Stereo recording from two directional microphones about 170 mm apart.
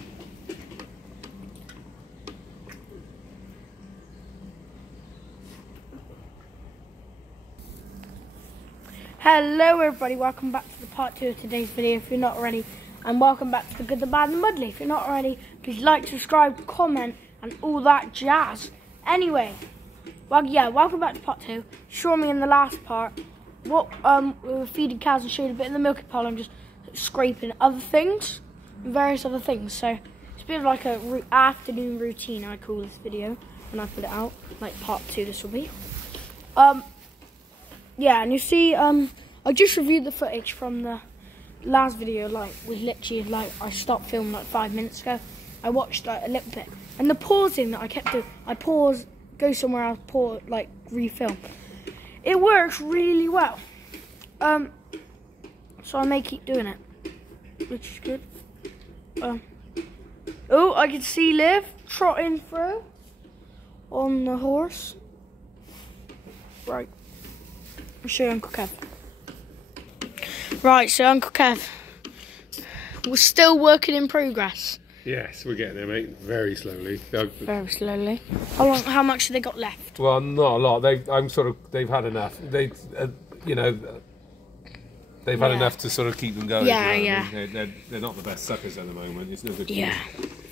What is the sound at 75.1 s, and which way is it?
Speech, 5° right (ahead or behind).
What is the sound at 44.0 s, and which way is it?
Speech, 20° left (ahead or behind).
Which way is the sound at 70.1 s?
Centre (ahead or behind).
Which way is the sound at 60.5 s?
10° left (ahead or behind).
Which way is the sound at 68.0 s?
10° left (ahead or behind).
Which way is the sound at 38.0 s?
10° left (ahead or behind).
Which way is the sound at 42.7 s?
30° left (ahead or behind).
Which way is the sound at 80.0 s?
10° left (ahead or behind).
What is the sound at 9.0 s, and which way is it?
Speech, 10° left (ahead or behind).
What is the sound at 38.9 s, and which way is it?
A woman's voice, 20° left (ahead or behind).